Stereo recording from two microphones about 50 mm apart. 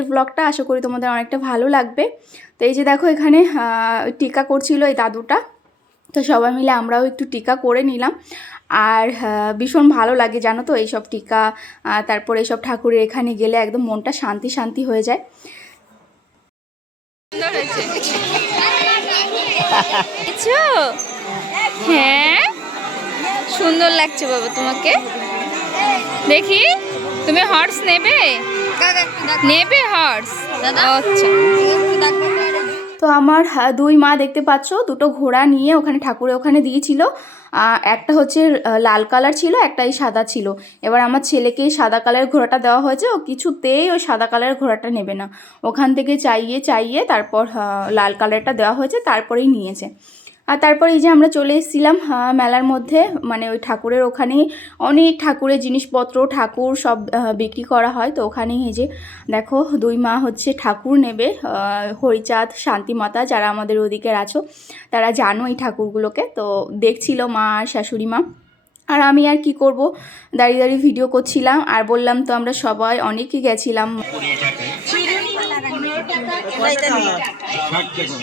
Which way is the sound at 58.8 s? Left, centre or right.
Left.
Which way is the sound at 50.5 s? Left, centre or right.
Left.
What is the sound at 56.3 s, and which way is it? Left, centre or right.
A woman's voice, left.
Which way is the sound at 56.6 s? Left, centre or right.
Left.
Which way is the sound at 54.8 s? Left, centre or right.
Left.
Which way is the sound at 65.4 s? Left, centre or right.
Left.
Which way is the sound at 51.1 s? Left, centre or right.
Left.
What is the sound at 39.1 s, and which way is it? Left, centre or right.
A woman's voice, left.